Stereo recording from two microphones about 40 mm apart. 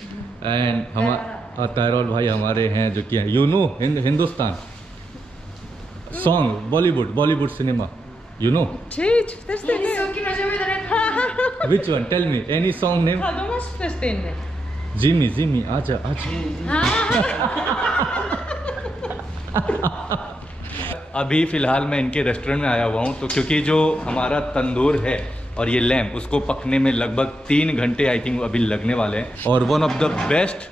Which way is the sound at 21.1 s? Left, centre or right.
Left.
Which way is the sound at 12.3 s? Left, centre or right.
Left.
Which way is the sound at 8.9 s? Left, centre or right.
Left.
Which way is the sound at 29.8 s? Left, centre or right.
Centre.